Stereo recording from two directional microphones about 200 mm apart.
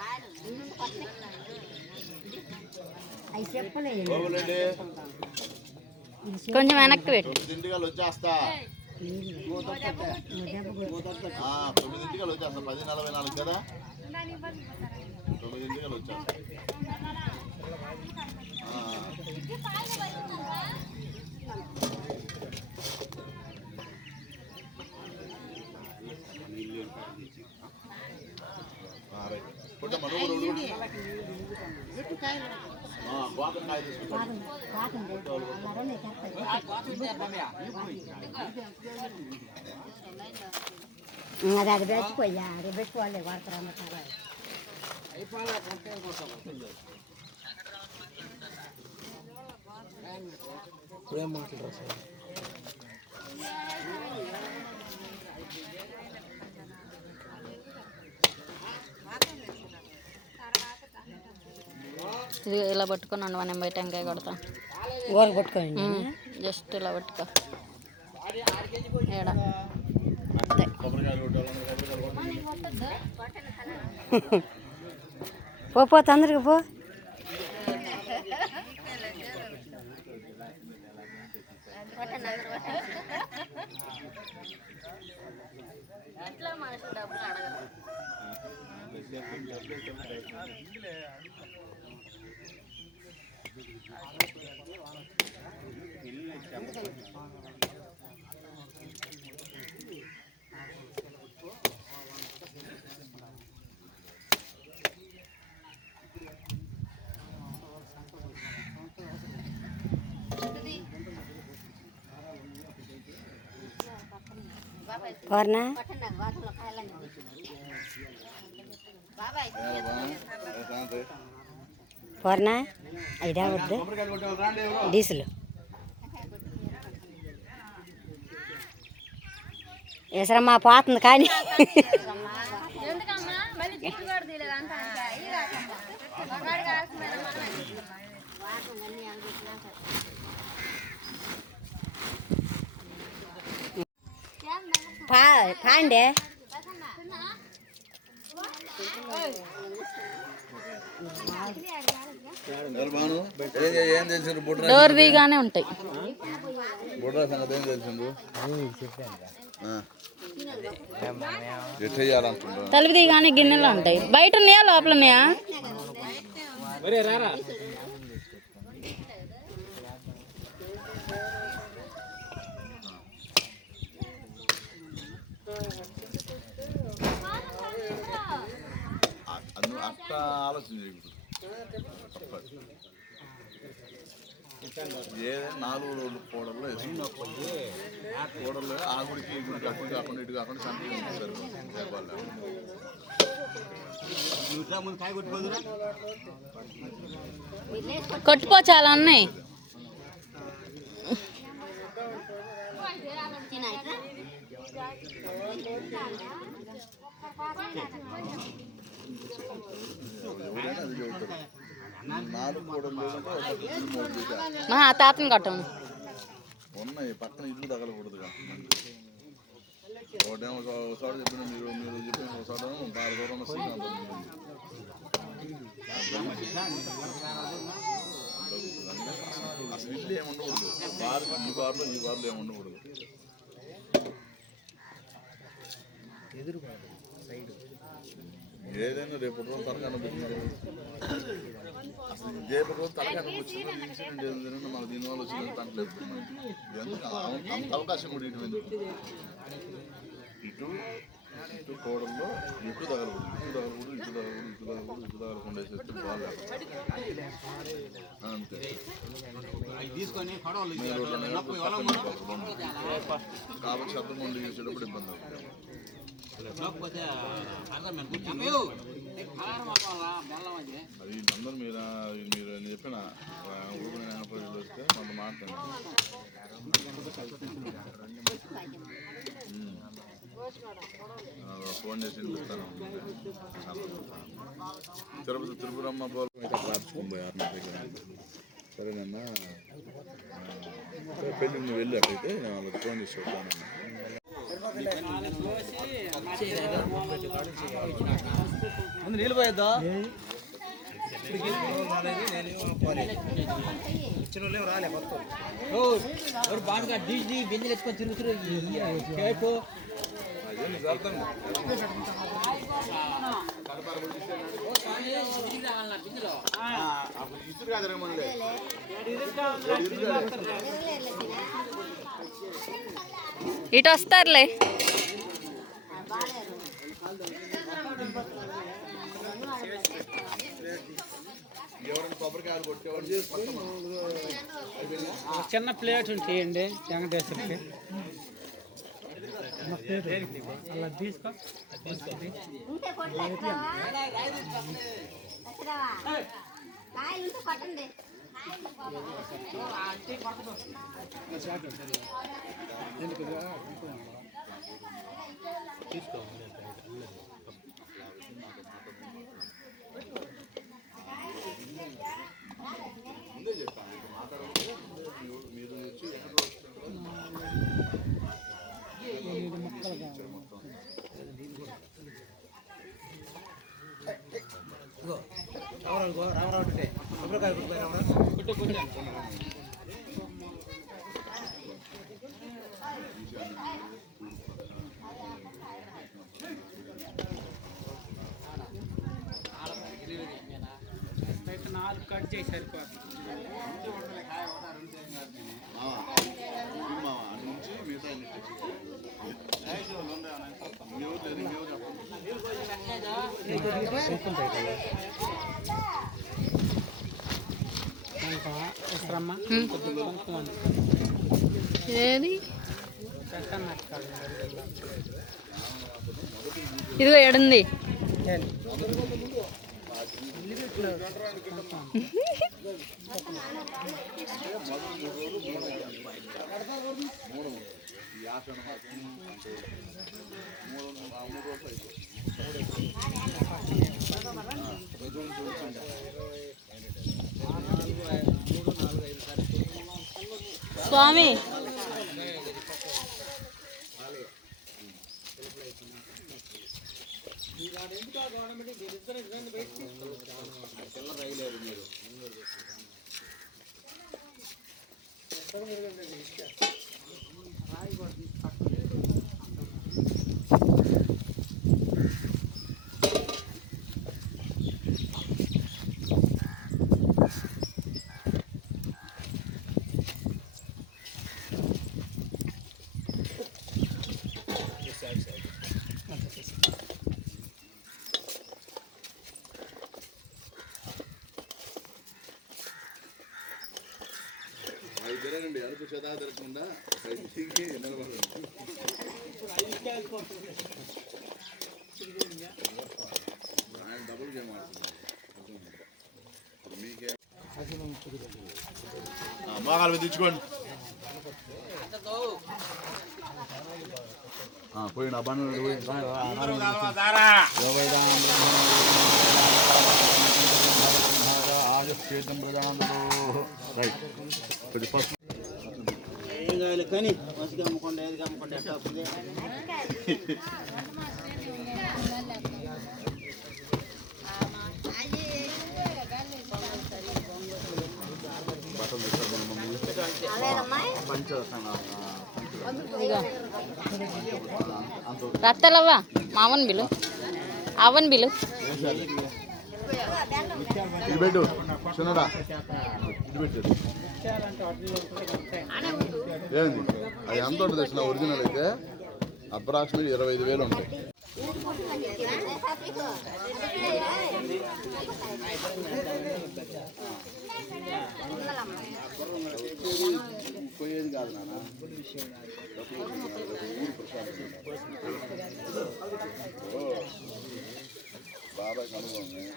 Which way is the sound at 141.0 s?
20° right (ahead or behind).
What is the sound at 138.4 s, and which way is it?
Boat, 15° right (ahead or behind).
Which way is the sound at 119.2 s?
15° left (ahead or behind).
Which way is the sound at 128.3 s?
15° right (ahead or behind).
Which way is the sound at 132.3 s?
5° left (ahead or behind).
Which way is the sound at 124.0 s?
45° left (ahead or behind).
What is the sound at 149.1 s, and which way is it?
Speech, 10° right (ahead or behind).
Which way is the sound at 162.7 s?
30° right (ahead or behind).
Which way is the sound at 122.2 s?
5° left (ahead or behind).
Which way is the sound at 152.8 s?
45° left (ahead or behind).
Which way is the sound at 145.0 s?
35° left (ahead or behind).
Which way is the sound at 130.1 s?
5° left (ahead or behind).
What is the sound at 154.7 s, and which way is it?
Speech, 20° right (ahead or behind).